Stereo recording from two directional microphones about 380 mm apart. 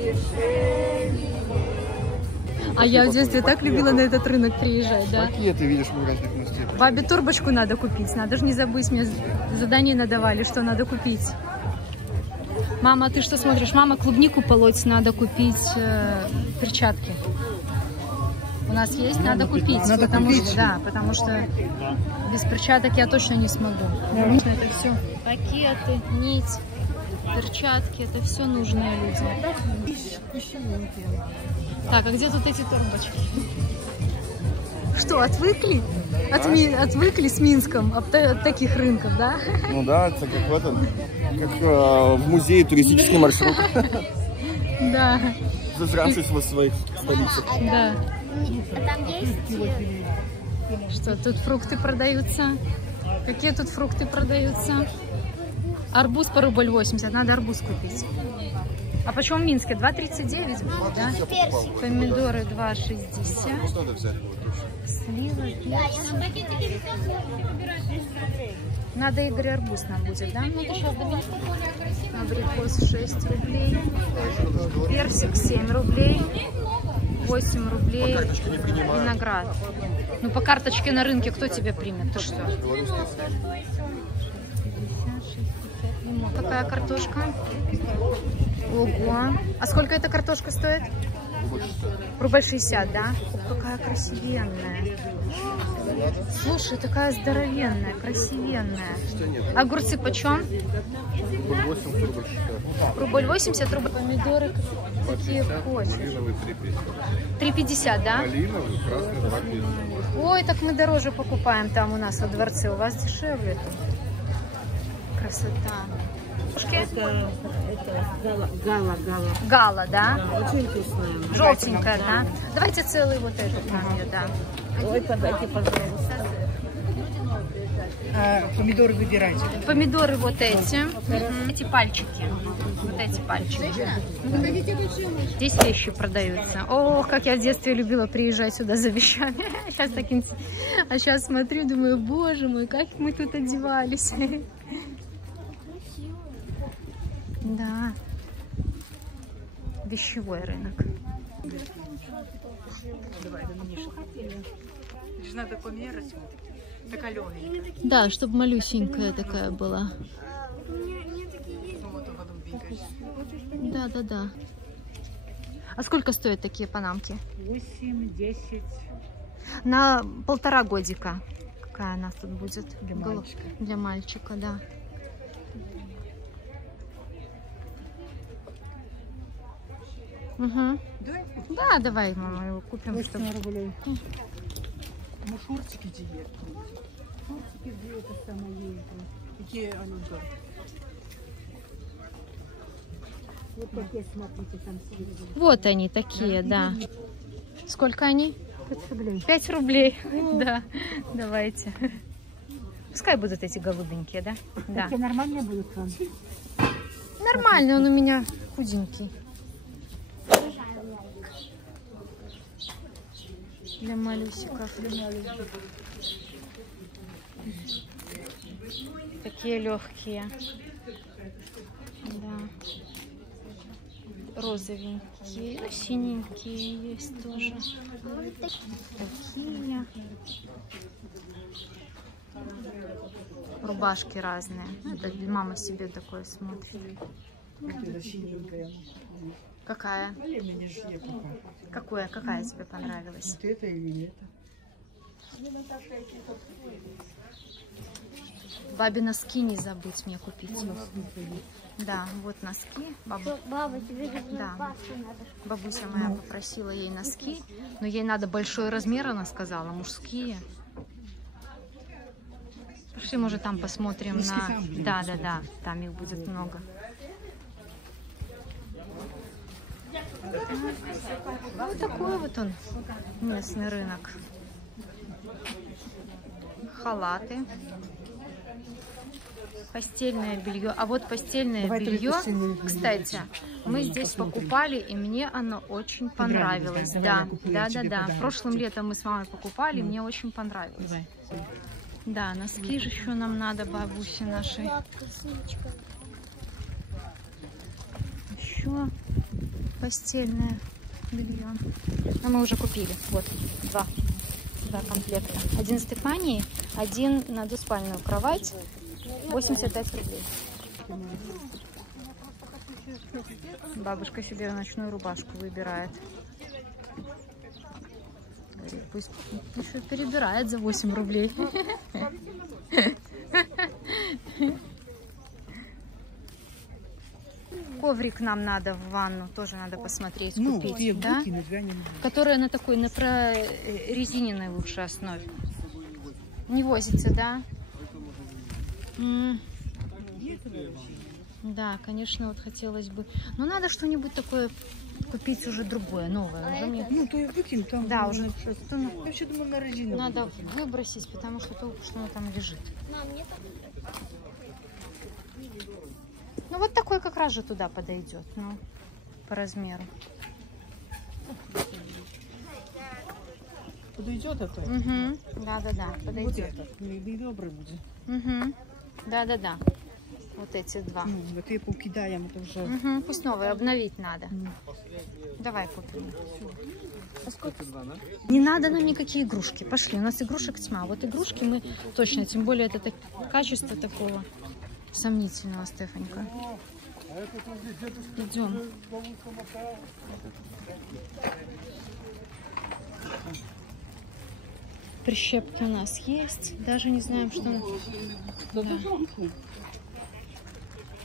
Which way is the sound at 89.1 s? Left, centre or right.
Centre.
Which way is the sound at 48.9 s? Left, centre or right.
Centre.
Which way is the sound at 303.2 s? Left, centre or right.
Centre.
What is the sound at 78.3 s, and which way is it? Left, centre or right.
A woman's voice, centre.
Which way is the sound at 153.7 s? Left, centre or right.
Centre.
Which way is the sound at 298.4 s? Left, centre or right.
Centre.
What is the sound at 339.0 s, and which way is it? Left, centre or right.
A woman's voice, centre.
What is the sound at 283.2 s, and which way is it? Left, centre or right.
Speech, centre.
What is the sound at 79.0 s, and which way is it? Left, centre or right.
A man's voice, centre.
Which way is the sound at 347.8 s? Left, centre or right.
Centre.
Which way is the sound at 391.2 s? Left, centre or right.
Left.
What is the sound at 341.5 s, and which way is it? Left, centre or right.
A woman's voice, centre.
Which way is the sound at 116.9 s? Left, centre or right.
Centre.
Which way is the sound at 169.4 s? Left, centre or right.
Centre.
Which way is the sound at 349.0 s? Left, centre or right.
Left.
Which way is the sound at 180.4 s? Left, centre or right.
Centre.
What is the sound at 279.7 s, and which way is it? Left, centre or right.
A woman's voice, centre.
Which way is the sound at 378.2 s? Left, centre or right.
Centre.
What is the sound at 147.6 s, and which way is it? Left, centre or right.
Speech, centre.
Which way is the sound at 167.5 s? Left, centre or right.
Centre.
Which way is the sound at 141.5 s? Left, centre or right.
Centre.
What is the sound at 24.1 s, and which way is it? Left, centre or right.
Speech, left.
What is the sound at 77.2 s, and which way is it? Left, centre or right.
A man's voice, centre.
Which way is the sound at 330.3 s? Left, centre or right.
Centre.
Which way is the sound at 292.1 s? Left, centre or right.
Centre.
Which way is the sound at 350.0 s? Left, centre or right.
Centre.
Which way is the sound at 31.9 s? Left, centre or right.
Centre.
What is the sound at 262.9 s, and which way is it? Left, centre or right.
A woman's voice, centre.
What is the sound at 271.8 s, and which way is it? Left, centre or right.
A woman's voice, centre.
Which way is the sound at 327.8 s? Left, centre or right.
Centre.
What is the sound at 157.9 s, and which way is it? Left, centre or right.
Speech, centre.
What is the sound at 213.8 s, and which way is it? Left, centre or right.
A woman's voice, centre.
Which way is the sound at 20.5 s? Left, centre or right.
Centre.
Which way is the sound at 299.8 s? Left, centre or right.
Centre.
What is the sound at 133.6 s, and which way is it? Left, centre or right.
Speech, left.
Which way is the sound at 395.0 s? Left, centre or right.
Centre.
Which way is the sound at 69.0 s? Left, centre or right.
Centre.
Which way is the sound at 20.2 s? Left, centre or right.
Left.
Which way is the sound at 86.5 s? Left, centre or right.
Centre.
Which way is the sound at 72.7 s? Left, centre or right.
Centre.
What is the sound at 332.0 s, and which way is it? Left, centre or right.
A woman's voice, centre.